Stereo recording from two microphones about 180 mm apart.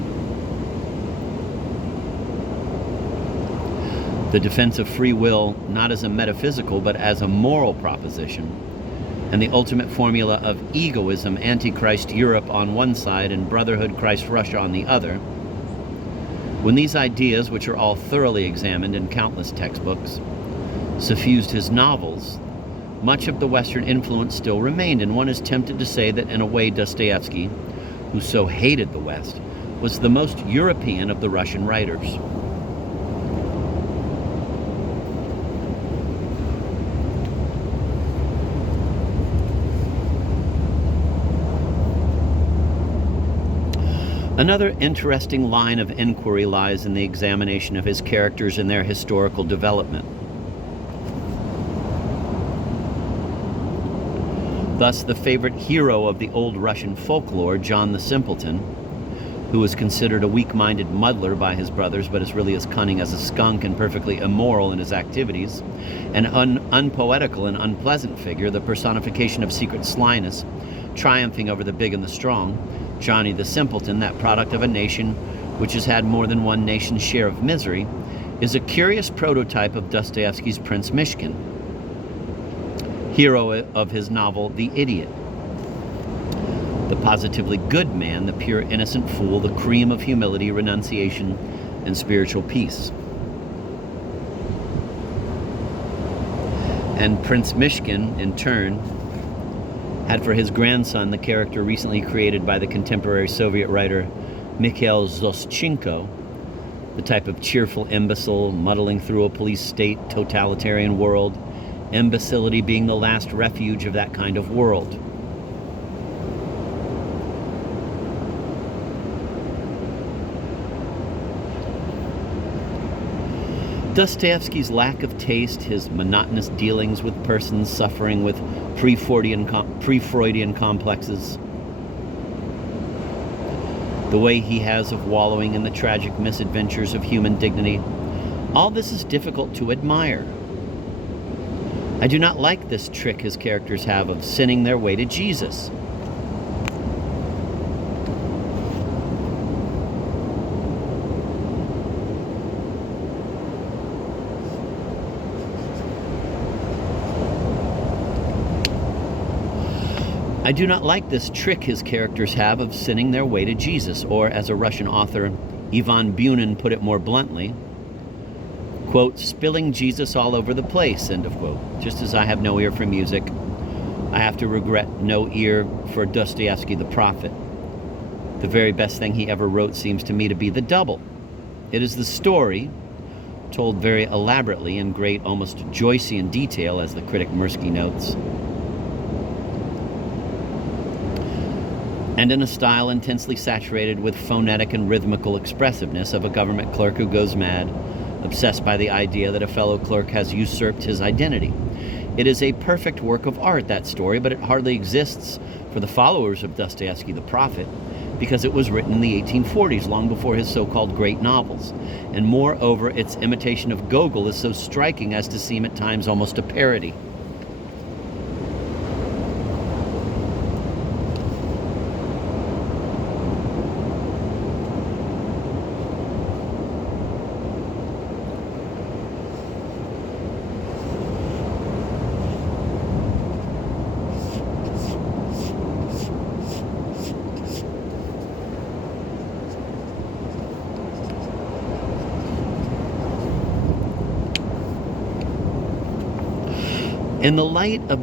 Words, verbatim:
The defense of free will, not as a metaphysical, but as a moral proposition, and the ultimate formula of egoism, Antichrist Europe on one side and Brotherhood Christ Russia on the other. When these ideas, which are all thoroughly examined in countless textbooks, suffused his novels, much of the Western influence still remained, and one is tempted to say that in a way Dostoevsky, who so hated the West, was the most European of the Russian writers. Another interesting line of inquiry lies in the examination of his characters and their historical development. Thus, the favorite hero of the old Russian folklore, John the Simpleton, who was considered a weak-minded muddler by his brothers, but is really as cunning as a skunk and perfectly immoral in his activities, an un unpoetical and unpleasant figure, the personification of secret slyness, triumphing over the big and the strong, Johnny the Simpleton, that product of a nation which has had more than one nation's share of misery, is a curious prototype of Dostoevsky's Prince Myshkin, hero of his novel The Idiot. The positively good man, the pure innocent fool, the cream of humility, renunciation, and spiritual peace. And Prince Myshkin, in turn, had for his grandson the character recently created by the contemporary Soviet writer Mikhail Zoschenko, the type of cheerful imbecile muddling through a police state totalitarian world, imbecility being the last refuge of that kind of world. Dostoevsky's lack of taste, his monotonous dealings with persons suffering with pre-Freudian pre-Freudian complexes, the way he has of wallowing in the tragic misadventures of human dignity, all this is difficult to admire. I do not like this trick his characters have of sinning their way to Jesus. I do not like this trick his characters have of sinning their way to Jesus, or as a Russian author, Ivan Bunin, put it more bluntly, quote, spilling Jesus all over the place, end of quote. Just as I have no ear for music, I have to regret no ear for Dostoevsky the prophet. The very best thing he ever wrote seems to me to be The Double. It is the story, told very elaborately in great, almost Joycean detail, as the critic Mirsky notes, and in a style intensely saturated with phonetic and rhythmical expressiveness, of a government clerk who goes mad, obsessed by the idea that a fellow clerk has usurped his identity. It is a perfect work of art, that story, but it hardly exists for the followers of Dostoevsky the prophet, because it was written in the eighteen forties, long before his so-called great novels. And moreover, its imitation of Gogol is so striking as to seem at times almost a parody. In the light of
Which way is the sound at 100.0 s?
50° right (ahead or behind).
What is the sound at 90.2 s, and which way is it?
Speech, 55° right (ahead or behind).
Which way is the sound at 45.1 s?
50° right (ahead or behind).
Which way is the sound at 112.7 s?
50° right (ahead or behind).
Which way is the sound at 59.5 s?
45° right (ahead or behind).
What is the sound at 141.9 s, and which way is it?
Speech, 45° right (ahead or behind).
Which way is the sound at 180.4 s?
45° right (ahead or behind).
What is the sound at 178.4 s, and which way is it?
Speech, 50° right (ahead or behind).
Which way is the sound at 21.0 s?
50° right (ahead or behind).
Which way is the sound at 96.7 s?
55° right (ahead or behind).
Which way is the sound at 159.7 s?
50° right (ahead or behind).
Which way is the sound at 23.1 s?
55° right (ahead or behind).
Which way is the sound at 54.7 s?
50° right (ahead or behind).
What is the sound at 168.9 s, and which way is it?
Speech, 50° right (ahead or behind).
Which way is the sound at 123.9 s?
45° right (ahead or behind).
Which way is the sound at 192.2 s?
50° right (ahead or behind).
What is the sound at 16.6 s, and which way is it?
Speech, 50° right (ahead or behind).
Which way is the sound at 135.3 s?
50° right (ahead or behind).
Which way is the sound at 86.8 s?
50° right (ahead or behind).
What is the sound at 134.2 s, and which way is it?
Speech, 50° right (ahead or behind).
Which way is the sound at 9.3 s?
55° right (ahead or behind).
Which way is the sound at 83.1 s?
50° right (ahead or behind).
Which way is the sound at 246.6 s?
50° right (ahead or behind).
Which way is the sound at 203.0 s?
50° right (ahead or behind).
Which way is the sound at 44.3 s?
50° right (ahead or behind).